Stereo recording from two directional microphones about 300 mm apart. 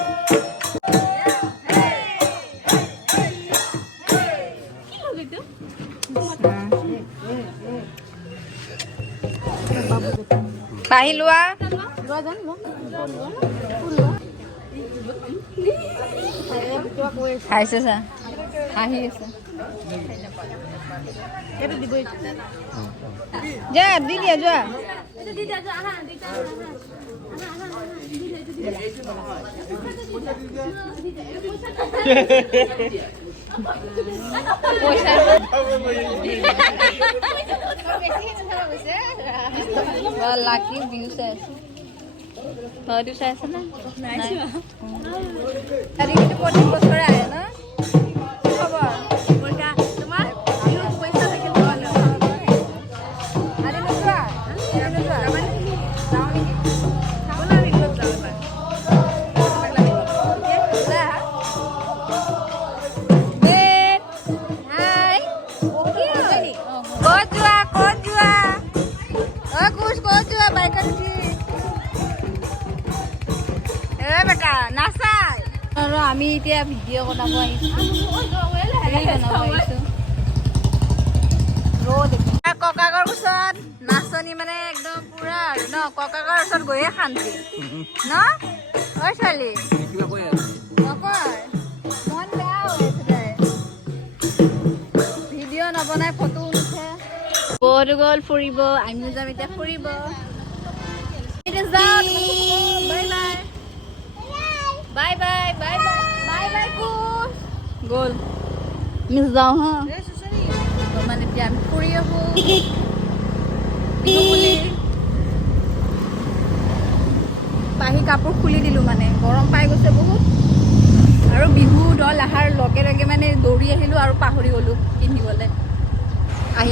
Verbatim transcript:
পাহি লোৱা খাইছে চা হাঁহি আছে যা দি দিয়া যোৱা লাকি ভিউ চাই আছে তহঁতিও চাই আছে না আজি কিন্তু প্ৰতি বছৰে আহে ন আমি এতিয়া ভিডিঅ' বনাব আহিছোঁ ককাকৰ ওচৰত নাচনি মানে একদম পুৰা আৰু ন ককাকৰ ওচৰত গৈয়ে শান্তি ন ঐ ছোৱালী নকয় মন বেয়া হৈ আছে ভিডিঅ' নবনাই ফটো নুঠে বৌহঁতো গ'ল ফুৰিব আমিও যাম এতিয়া ফুৰিব bye bye bye bye bye bye কুছ গ'ল মিছ যাওঁ হা মানে এতিয়া আমি ফুৰি আহোঁ বুলি পাহি কাপোৰ খুলি দিলোঁ মানে গৰম পাই গৈছে বহুত আৰু বিহু দল অহাৰ লগে লগে মানে দৌৰি আহিলোঁ আৰু পাহৰি গ'লোঁ পিন্ধিবলৈ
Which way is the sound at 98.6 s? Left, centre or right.
Centre.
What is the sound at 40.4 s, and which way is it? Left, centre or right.
Speech, centre.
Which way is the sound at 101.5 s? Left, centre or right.
Centre.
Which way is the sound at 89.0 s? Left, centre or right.
Centre.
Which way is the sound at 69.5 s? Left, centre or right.
Centre.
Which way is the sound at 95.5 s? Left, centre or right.
Centre.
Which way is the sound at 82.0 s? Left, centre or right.
Centre.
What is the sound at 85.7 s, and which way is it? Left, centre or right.
Speech, centre.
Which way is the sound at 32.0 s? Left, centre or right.
Centre.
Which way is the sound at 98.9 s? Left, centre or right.
Centre.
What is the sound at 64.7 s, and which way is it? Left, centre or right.
Music, right.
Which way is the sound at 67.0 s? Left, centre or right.
Centre.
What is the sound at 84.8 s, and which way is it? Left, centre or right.
Music, centre.